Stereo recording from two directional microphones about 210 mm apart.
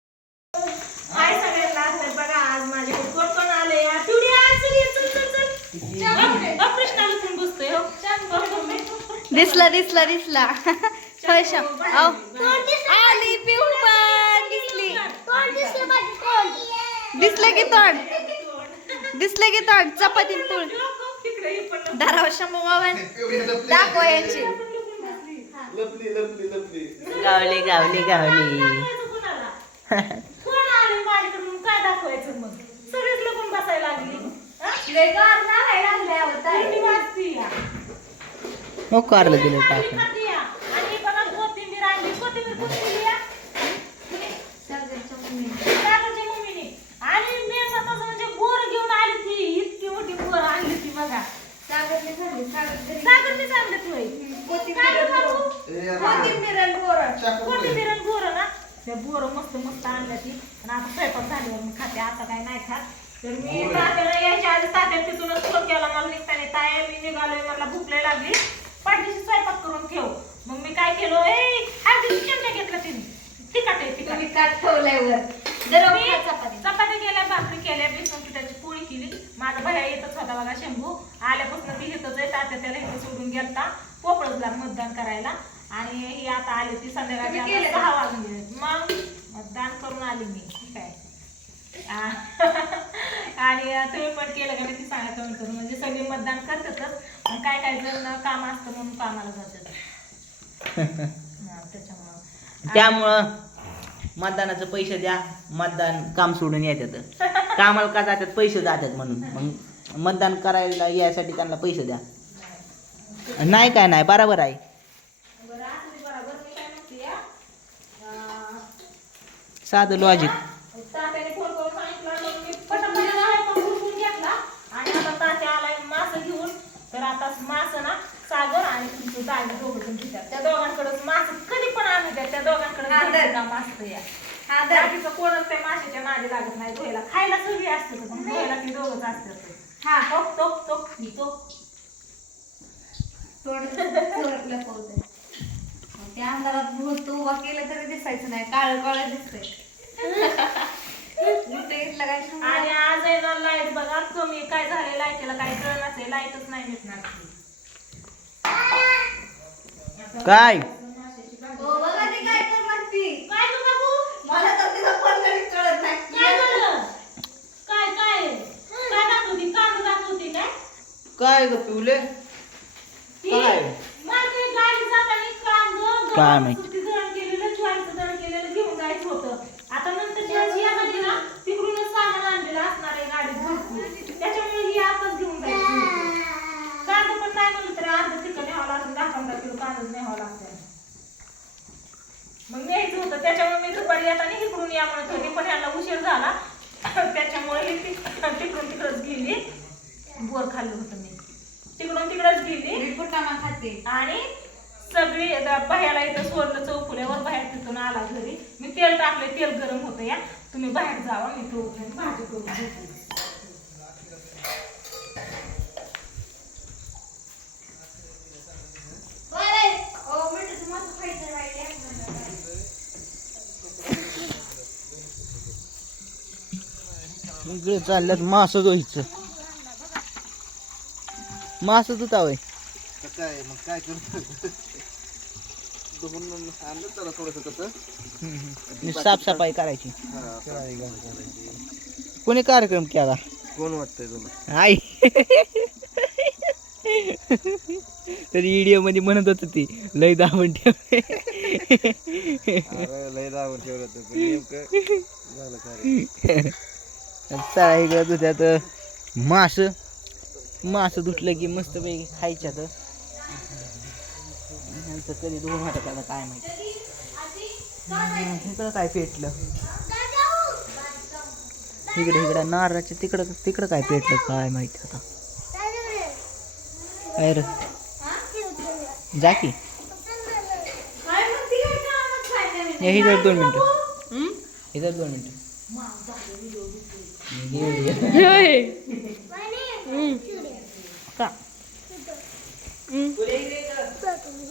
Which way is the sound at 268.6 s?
Centre (ahead or behind).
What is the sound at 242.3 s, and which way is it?
Speech, 25° right (ahead or behind).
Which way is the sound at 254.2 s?
35° right (ahead or behind).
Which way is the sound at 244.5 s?
35° right (ahead or behind).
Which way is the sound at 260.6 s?
20° right (ahead or behind).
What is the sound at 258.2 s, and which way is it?
Cricket, centre (ahead or behind).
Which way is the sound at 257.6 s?
15° right (ahead or behind).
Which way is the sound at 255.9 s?
45° right (ahead or behind).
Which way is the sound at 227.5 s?
25° right (ahead or behind).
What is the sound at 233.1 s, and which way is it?
Speech, centre (ahead or behind).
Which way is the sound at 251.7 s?
30° right (ahead or behind).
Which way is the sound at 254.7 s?
30° right (ahead or behind).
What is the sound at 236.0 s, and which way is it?
Speech, 15° left (ahead or behind).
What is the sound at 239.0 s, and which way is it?
Speech, 25° right (ahead or behind).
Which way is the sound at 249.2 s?
30° right (ahead or behind).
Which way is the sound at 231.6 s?
20° right (ahead or behind).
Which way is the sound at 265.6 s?
10° right (ahead or behind).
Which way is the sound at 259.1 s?
15° right (ahead or behind).